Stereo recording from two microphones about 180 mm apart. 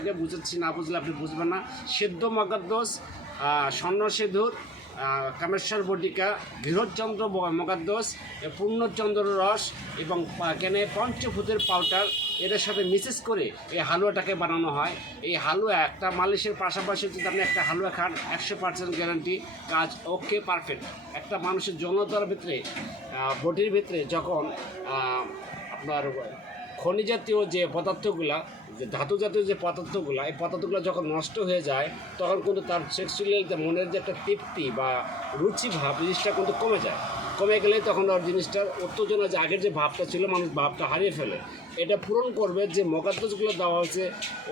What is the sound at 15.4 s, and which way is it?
Speech, 20° left (ahead or behind).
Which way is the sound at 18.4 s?
20° left (ahead or behind).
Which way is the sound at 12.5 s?
25° left (ahead or behind).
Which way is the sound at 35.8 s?
25° left (ahead or behind).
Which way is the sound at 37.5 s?
25° left (ahead or behind).